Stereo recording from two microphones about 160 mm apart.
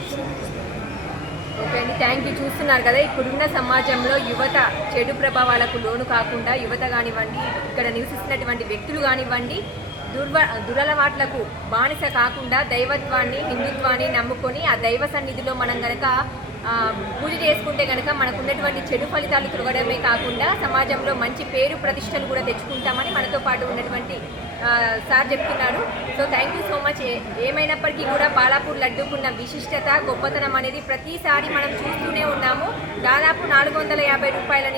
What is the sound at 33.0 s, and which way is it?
A woman's voice, 25° right (ahead or behind).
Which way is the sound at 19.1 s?
30° right (ahead or behind).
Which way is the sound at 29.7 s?
30° right (ahead or behind).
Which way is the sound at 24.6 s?
30° right (ahead or behind).